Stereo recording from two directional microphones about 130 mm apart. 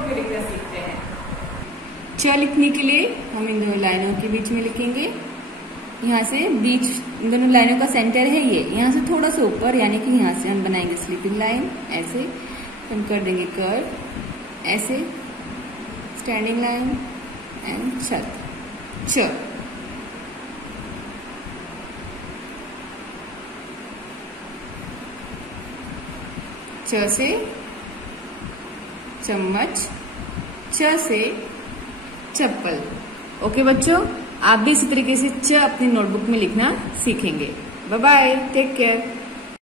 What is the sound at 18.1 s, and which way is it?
A woman's voice, 90° right.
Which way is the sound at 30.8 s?
90° right.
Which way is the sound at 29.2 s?
90° right.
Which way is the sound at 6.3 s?
90° right.